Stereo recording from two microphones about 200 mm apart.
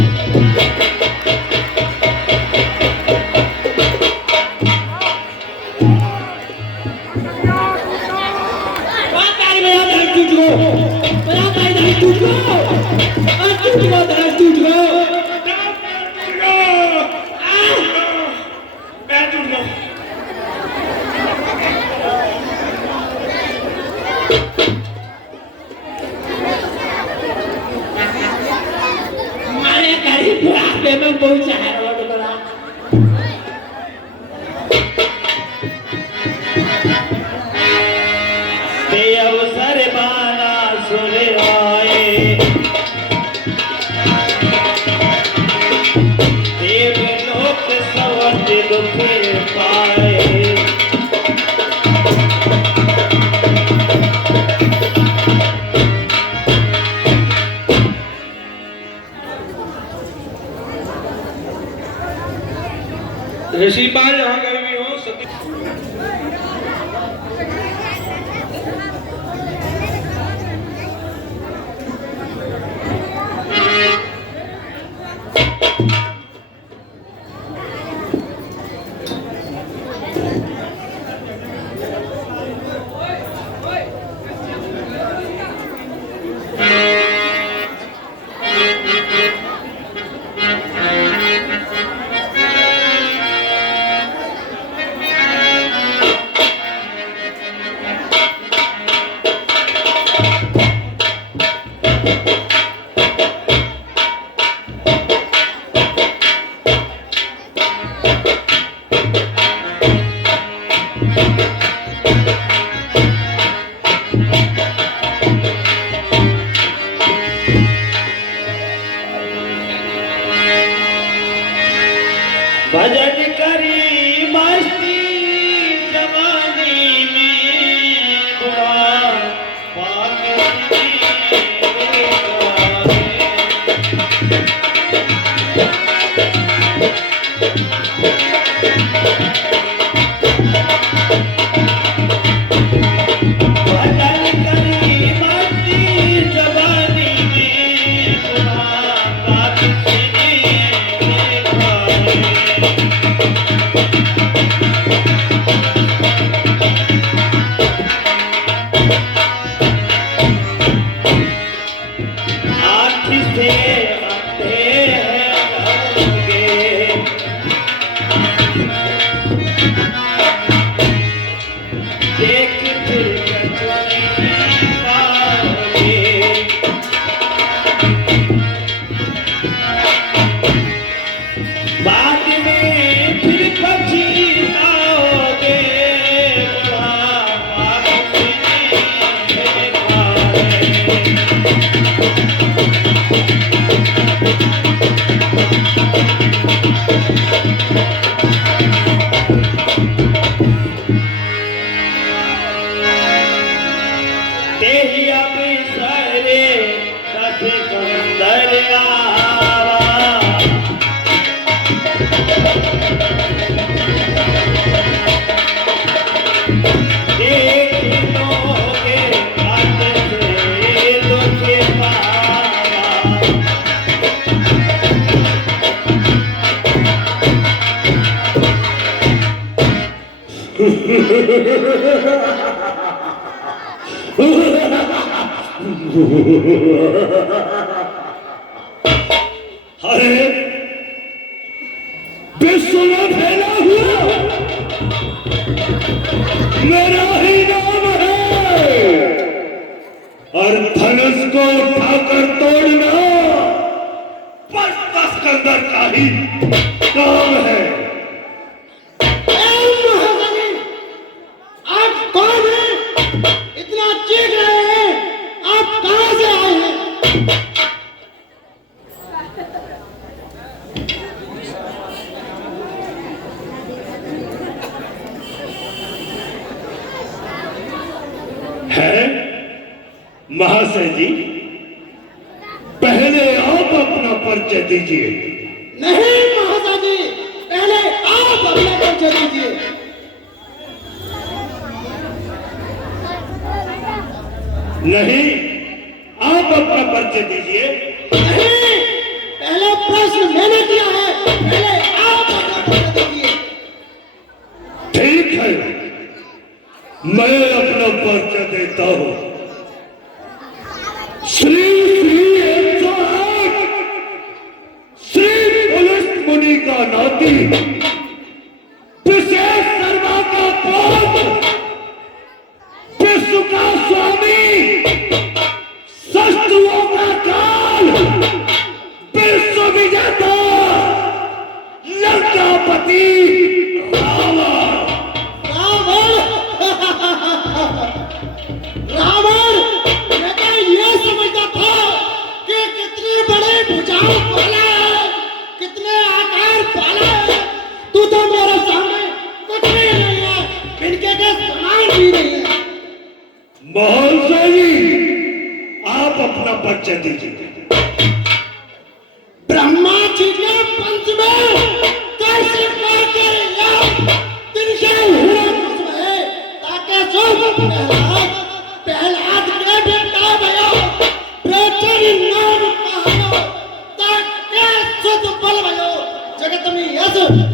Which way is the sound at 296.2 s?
25° left (ahead or behind).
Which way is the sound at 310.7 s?
15° left (ahead or behind).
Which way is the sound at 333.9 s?
25° left (ahead or behind).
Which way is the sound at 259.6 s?
25° left (ahead or behind).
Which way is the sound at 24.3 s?
25° left (ahead or behind).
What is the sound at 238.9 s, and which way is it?
Music, 25° left (ahead or behind).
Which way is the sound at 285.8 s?
25° left (ahead or behind).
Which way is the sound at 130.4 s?
25° left (ahead or behind).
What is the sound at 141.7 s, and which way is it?
Music, 25° left (ahead or behind).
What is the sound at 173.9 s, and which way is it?
Music, 25° left (ahead or behind).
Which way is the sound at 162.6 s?
25° left (ahead or behind).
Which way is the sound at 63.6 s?
25° left (ahead or behind).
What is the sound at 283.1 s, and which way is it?
Music, 25° left (ahead or behind).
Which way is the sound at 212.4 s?
25° left (ahead or behind).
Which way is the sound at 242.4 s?
25° left (ahead or behind).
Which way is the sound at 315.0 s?
25° left (ahead or behind).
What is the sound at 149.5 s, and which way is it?
Music, 25° left (ahead or behind).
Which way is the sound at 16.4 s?
25° left (ahead or behind).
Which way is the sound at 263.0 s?
25° left (ahead or behind).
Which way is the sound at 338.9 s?
25° left (ahead or behind).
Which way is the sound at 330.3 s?
25° left (ahead or behind).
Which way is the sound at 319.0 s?
25° left (ahead or behind).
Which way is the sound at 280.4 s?
25° left (ahead or behind).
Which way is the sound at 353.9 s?
25° left (ahead or behind).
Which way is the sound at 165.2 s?
25° left (ahead or behind).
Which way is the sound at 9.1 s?
25° left (ahead or behind).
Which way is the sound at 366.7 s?
25° left (ahead or behind).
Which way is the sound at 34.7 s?
25° left (ahead or behind).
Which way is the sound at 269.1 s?
55° left (ahead or behind).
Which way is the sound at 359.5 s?
25° left (ahead or behind).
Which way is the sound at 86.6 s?
25° left (ahead or behind).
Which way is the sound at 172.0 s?
25° left (ahead or behind).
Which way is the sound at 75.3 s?
25° left (ahead or behind).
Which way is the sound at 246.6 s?
25° left (ahead or behind).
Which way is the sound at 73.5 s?
25° left (ahead or behind).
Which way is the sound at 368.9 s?
25° left (ahead or behind).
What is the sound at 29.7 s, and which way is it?
Music, 25° left (ahead or behind).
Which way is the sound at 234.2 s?
25° left (ahead or behind).